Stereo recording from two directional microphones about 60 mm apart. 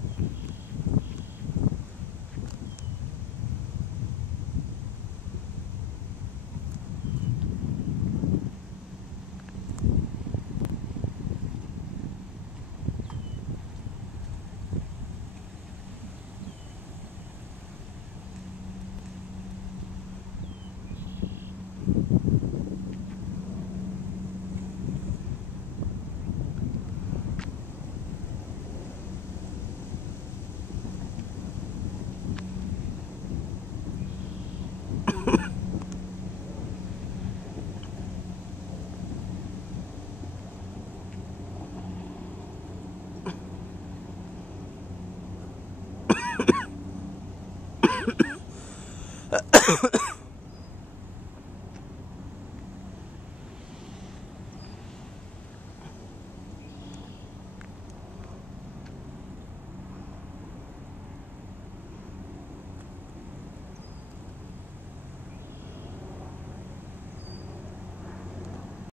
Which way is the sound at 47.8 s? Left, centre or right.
Left.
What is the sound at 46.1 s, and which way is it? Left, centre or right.
Throat clearing, left.